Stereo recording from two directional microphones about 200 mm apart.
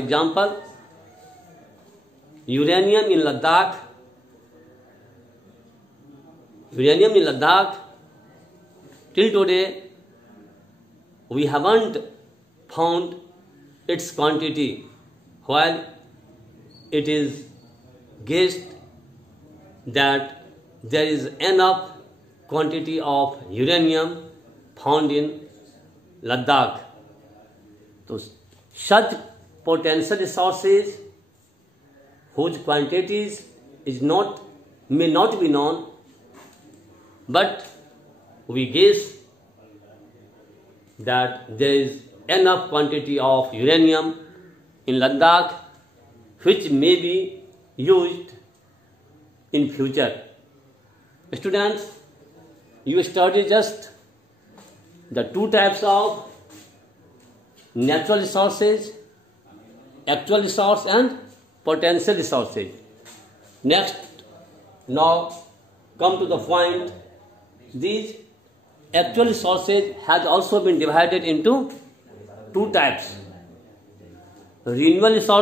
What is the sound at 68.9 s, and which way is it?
A man's voice, 35° right (ahead or behind).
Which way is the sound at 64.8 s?
15° right (ahead or behind).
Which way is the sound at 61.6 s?
5° right (ahead or behind).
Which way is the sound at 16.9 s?
5° left (ahead or behind).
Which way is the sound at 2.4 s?
5° left (ahead or behind).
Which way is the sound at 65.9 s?
25° right (ahead or behind).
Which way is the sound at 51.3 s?
Centre (ahead or behind).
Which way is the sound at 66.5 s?
10° right (ahead or behind).